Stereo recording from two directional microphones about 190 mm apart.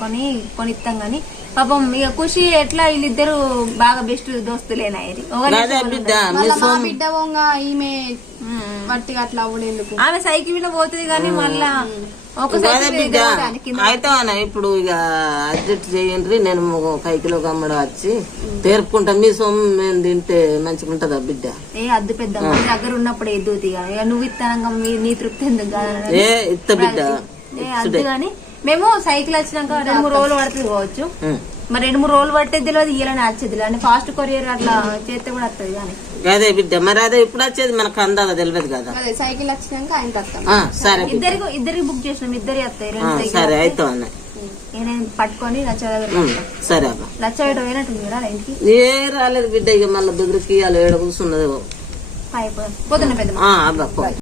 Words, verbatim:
కొని కొనిస్తాం గాని పాపం ఇక ఖుషి ఎట్లా వీళ్ళిద్దరు బాగా బెస్ట్ దోస్తులేనాయరి మా బిడ్డ ఈమె వట్టిగా అట్లా అవ్వలేదు ఆమె సైకిల్ మీద పోతుంది కానీ మళ్ళా అయితే ఇప్పుడు ఇక అడ్జస్ట్ చేయండి నేను కైకిలో కమ్మడ వచ్చి తేర్పుకుంటా మీ సొమ్ము మేము తింటే మంచిగా ఉంటదా బిడ్డ ఏ అద్దు పెద్ద దగ్గర ఉన్నప్పుడు ఎద్దుతిగా నువ్వు ఇస్తానంగా నీ తృప్తి ఎందుకు కాదు ఏ ఇత్త బిడ్డ ఏ అద్దు గాని మేము సైకిల్ వచ్చినాక రెండు మూడు రోజులు పడుతుంది కావచ్చు మరి రెండు మూడు రోజులు పట్టేది తెలియదు ఇయ్యాలని వచ్చేది అంటే ఫాస్ట్ కొరియర్ అట్లా చేస్తే కూడా వస్తుంది కానీ అదే బిడ్డ మరి అదే ఇప్పుడు వచ్చేది మనకు అందాదా తెలియదు కదా సైకిల్ వచ్చినాక ఆయన సరే ఇద్దరికి ఇద్దరికి బుక్ చేసినాం ఇద్దరి వస్తాయి సరే అయితే నేను పట్టుకొని లచ్చ సరే లచ్చ వేయడం పోయినట్టుంది కదా ఇంటికి ఏ రాలేదు బిడ్డ ఇక మళ్ళీ దగ్గరికి అలా ఏడ కూర్చున్నది పొద్దున్న పెద్ద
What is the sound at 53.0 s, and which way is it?
A man's voice, 5° right (ahead or behind).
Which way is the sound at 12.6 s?
5° right (ahead or behind).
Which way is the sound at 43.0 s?
5° right (ahead or behind).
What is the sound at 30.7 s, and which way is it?
Speech, centre (ahead or behind).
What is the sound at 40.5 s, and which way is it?
Speech, 5° right (ahead or behind).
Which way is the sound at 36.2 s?
Centre (ahead or behind).